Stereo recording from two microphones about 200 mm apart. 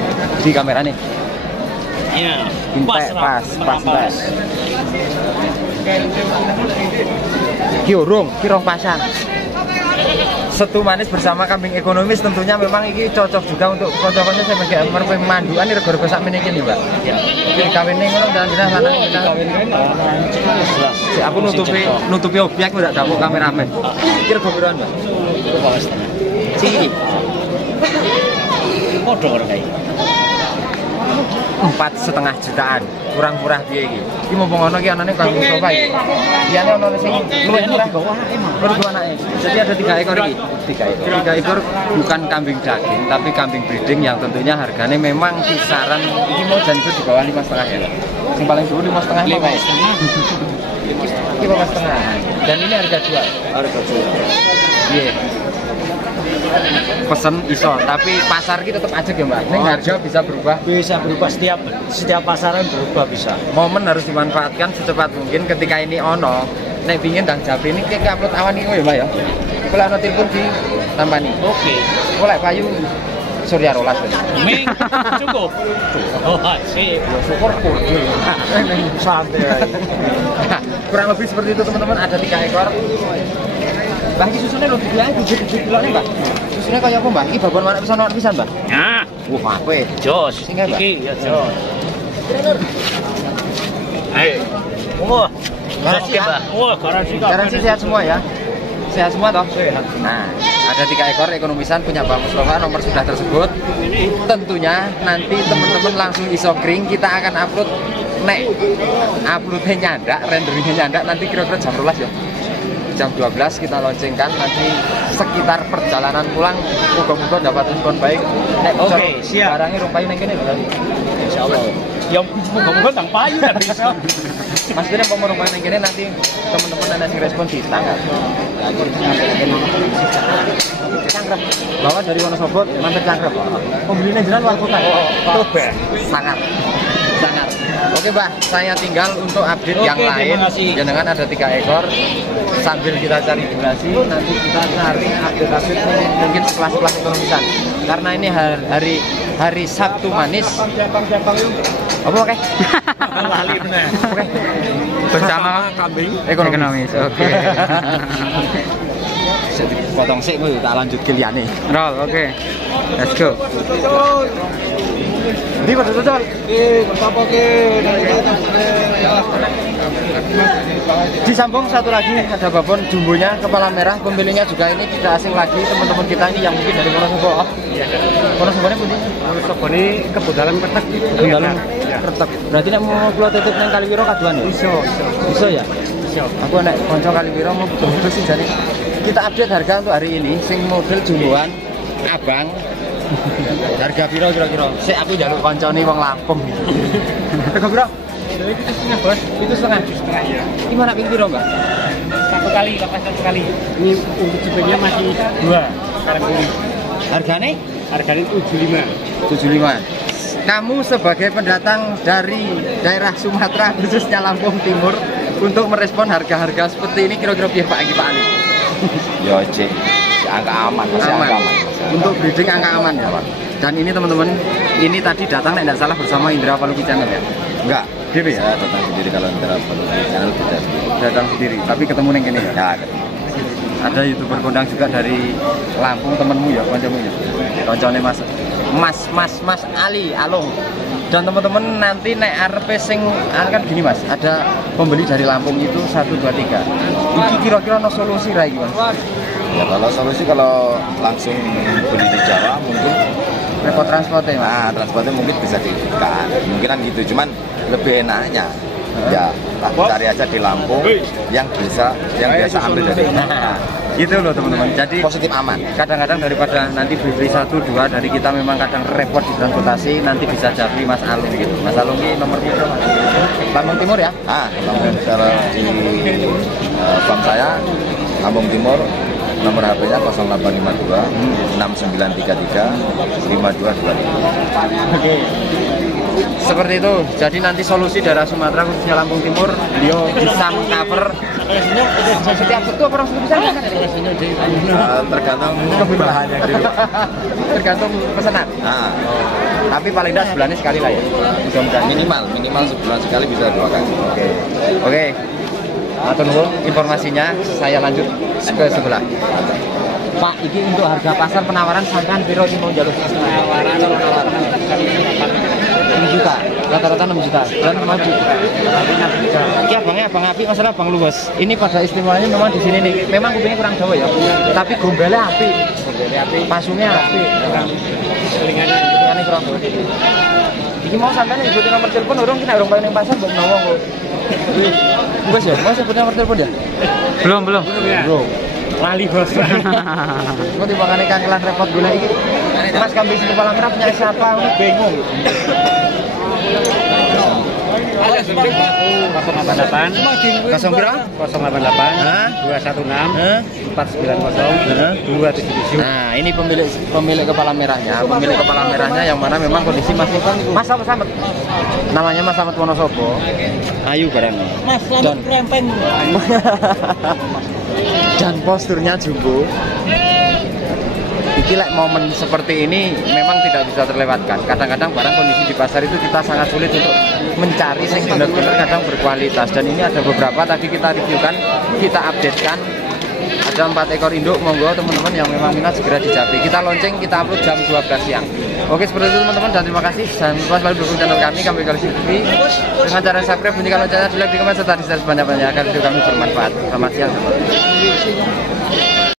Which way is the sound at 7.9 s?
5° right (ahead or behind).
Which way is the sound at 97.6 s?
5° right (ahead or behind).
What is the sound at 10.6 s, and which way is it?
Speech, 10° left (ahead or behind).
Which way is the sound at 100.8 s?
Centre (ahead or behind).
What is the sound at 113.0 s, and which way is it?
Speech, 5° right (ahead or behind).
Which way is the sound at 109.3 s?
5° right (ahead or behind).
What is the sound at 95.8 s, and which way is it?
Speech, 20° right (ahead or behind).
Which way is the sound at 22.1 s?
Centre (ahead or behind).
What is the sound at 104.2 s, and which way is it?
Speech, 5° right (ahead or behind).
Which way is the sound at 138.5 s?
Centre (ahead or behind).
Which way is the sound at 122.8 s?
20° left (ahead or behind).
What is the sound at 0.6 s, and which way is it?
A man's voice, 5° left (ahead or behind).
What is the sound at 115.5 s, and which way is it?
Speech, 10° right (ahead or behind).